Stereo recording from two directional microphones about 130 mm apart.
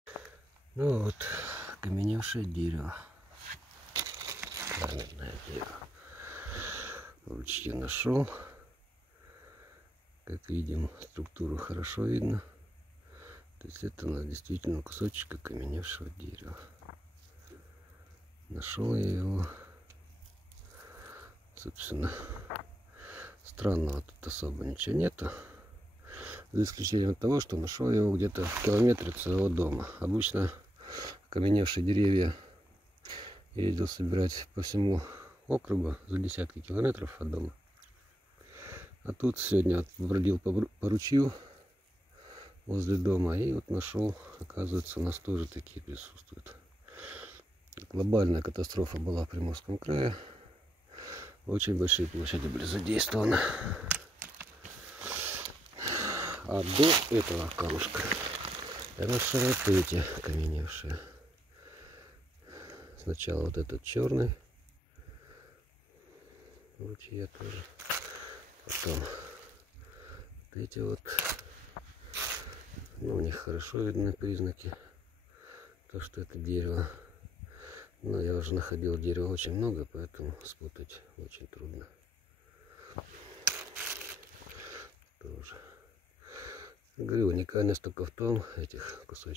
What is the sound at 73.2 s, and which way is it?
Speech, 20° right (ahead or behind).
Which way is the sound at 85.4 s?
20° right (ahead or behind).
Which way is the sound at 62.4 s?
25° right (ahead or behind).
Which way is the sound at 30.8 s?
30° right (ahead or behind).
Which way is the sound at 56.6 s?
45° right (ahead or behind).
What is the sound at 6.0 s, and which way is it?
Sniff, 15° right (ahead or behind).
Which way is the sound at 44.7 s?
10° right (ahead or behind).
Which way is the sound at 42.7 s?
25° right (ahead or behind).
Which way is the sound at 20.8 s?
20° right (ahead or behind).